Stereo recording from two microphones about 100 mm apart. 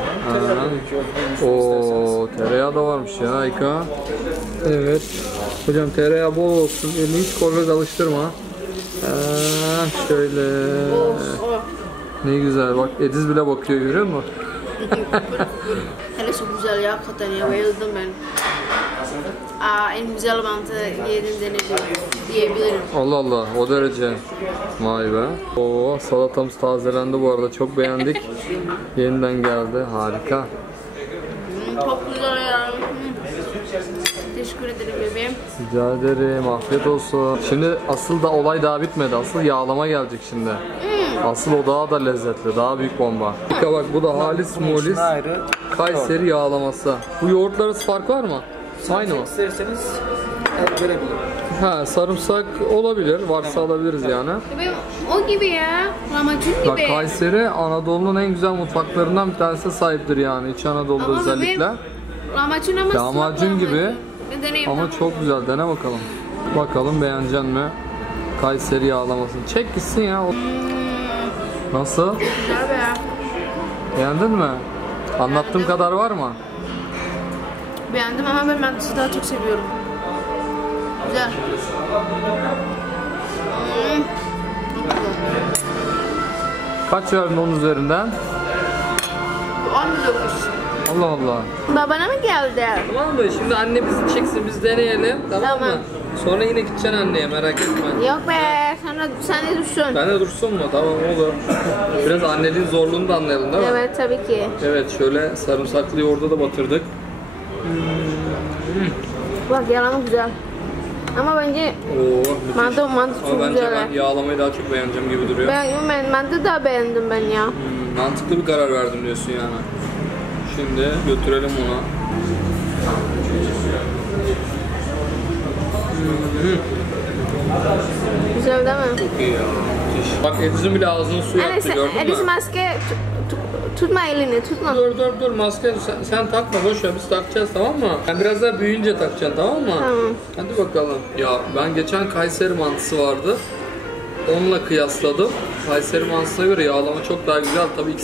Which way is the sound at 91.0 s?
10° right (ahead or behind).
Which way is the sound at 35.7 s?
15° right (ahead or behind).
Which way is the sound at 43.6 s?
15° right (ahead or behind).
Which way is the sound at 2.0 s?
10° right (ahead or behind).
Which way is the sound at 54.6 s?
10° left (ahead or behind).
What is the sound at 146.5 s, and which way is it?
A woman's voice, 5° left (ahead or behind).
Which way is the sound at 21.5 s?
Centre (ahead or behind).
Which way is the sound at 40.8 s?
5° left (ahead or behind).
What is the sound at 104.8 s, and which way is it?
Speech, 10° left (ahead or behind).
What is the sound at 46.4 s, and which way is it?
Speech, centre (ahead or behind).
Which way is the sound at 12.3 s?
5° right (ahead or behind).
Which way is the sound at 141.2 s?
5° left (ahead or behind).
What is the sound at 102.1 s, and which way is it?
A woman's voice, 5° left (ahead or behind).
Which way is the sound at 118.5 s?
5° left (ahead or behind).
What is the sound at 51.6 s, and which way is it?
Speech, 50° right (ahead or behind).